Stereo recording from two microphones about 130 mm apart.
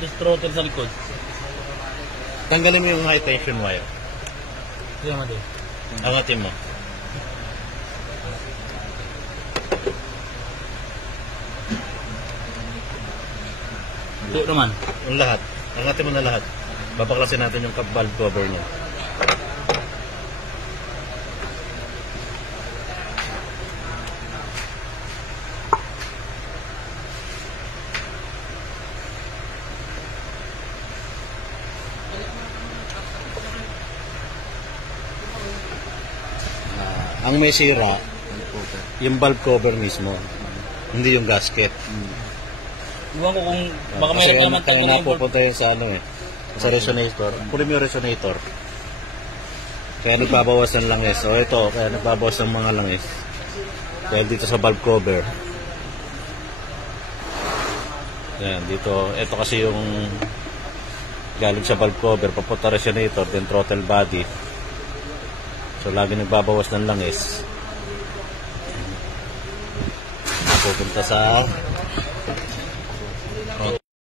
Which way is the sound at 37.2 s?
35° left (ahead or behind).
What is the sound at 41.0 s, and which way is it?
Speech, 30° left (ahead or behind).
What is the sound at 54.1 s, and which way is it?
Speech, 25° left (ahead or behind).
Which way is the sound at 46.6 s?
35° left (ahead or behind).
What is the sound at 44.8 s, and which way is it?
Speech, 35° left (ahead or behind).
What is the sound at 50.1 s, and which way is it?
Speech, 40° left (ahead or behind).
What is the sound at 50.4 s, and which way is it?
Speech, 30° left (ahead or behind).